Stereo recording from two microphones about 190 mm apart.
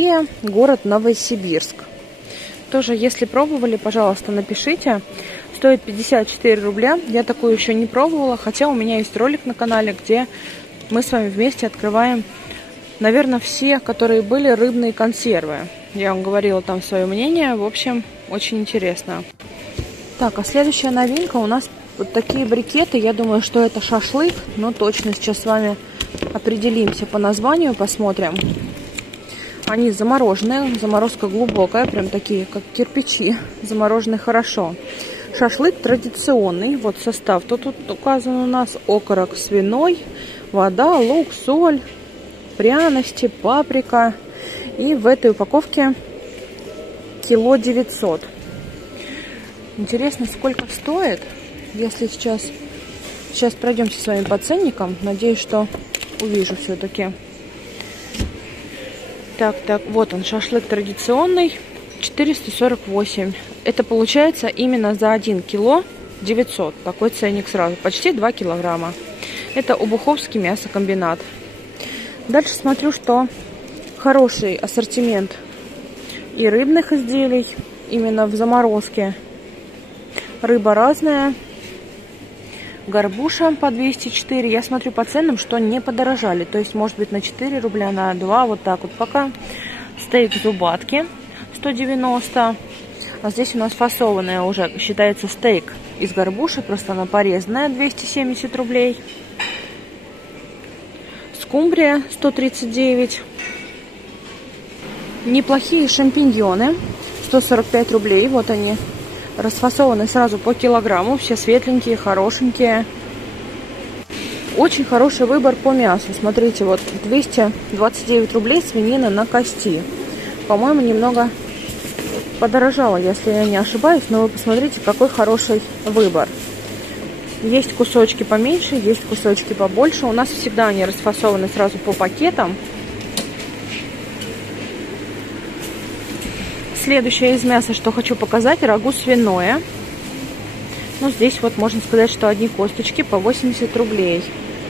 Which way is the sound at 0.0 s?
15° right (ahead or behind).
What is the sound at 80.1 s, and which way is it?
Speech, 10° right (ahead or behind).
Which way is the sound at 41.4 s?
20° right (ahead or behind).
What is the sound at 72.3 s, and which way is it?
A woman's voice, 10° right (ahead or behind).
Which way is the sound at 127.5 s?
10° right (ahead or behind).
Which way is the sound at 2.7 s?
10° right (ahead or behind).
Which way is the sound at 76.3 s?
15° right (ahead or behind).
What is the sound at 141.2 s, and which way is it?
Speech, 10° right (ahead or behind).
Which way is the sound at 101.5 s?
5° right (ahead or behind).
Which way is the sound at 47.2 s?
15° right (ahead or behind).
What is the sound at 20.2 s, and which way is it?
Speech, 15° right (ahead or behind).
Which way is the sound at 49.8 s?
15° right (ahead or behind).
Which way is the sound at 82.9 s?
10° right (ahead or behind).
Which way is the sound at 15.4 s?
5° right (ahead or behind).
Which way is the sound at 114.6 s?
15° right (ahead or behind).